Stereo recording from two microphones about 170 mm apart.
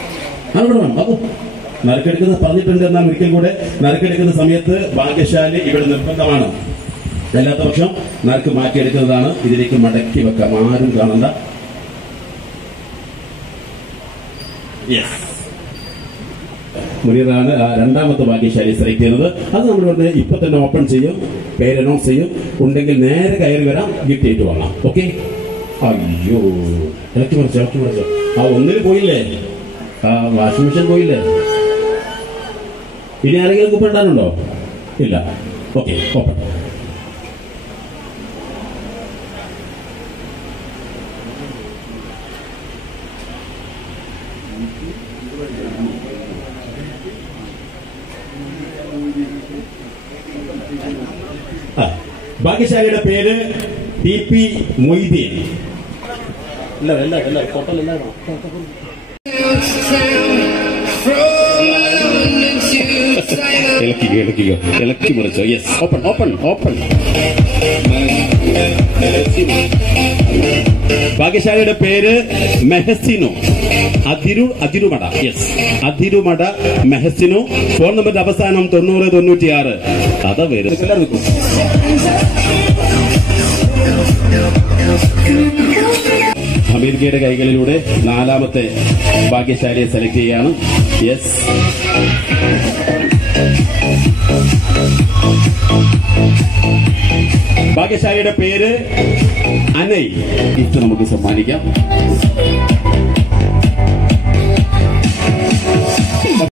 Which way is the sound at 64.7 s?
55° left (ahead or behind).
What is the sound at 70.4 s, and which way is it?
Speech, 60° left (ahead or behind).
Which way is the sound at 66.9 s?
55° left (ahead or behind).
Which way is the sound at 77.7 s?
55° left (ahead or behind).